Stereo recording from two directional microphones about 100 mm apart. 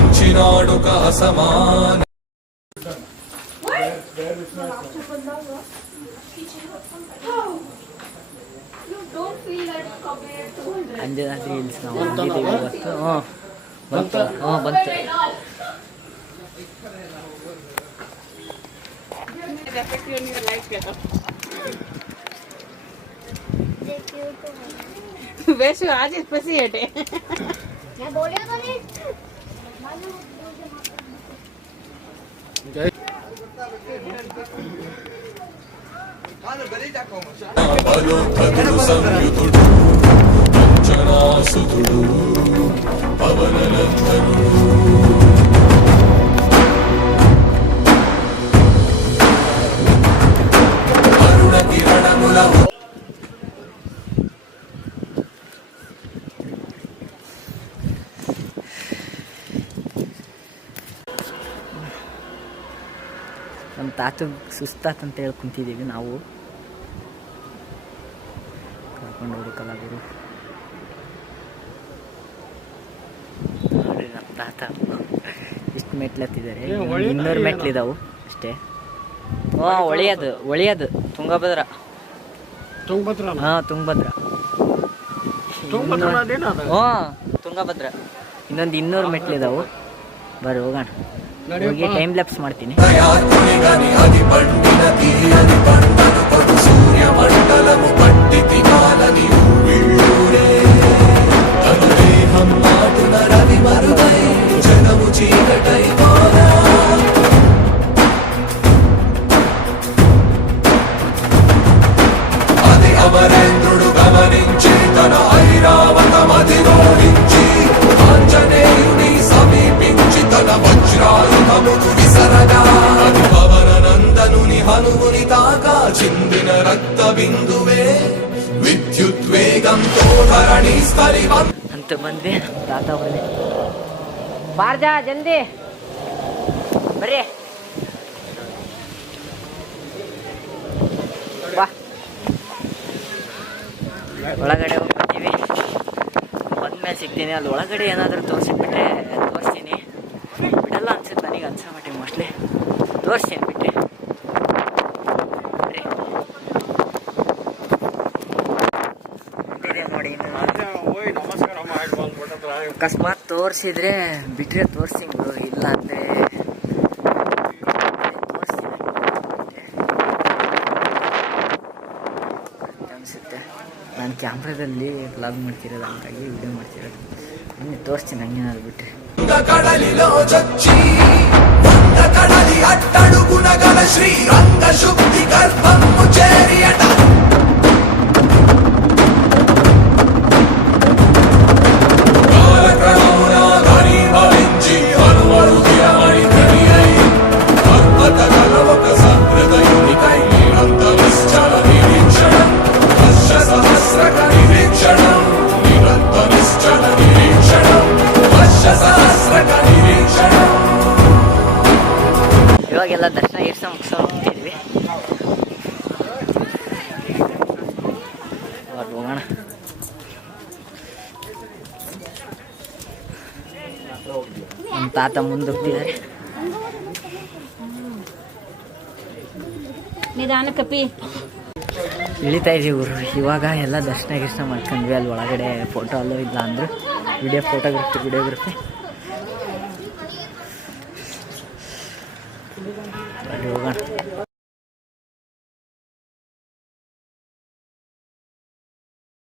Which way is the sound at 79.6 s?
5° right (ahead or behind).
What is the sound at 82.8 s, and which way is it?
Speech, centre (ahead or behind).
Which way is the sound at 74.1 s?
20° right (ahead or behind).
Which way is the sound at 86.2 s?
5° left (ahead or behind).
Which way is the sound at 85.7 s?
10° right (ahead or behind).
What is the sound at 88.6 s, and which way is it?
Speech, 15° right (ahead or behind).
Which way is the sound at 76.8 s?
Centre (ahead or behind).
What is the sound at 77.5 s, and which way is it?
Speech, 20° right (ahead or behind).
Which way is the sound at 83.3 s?
15° right (ahead or behind).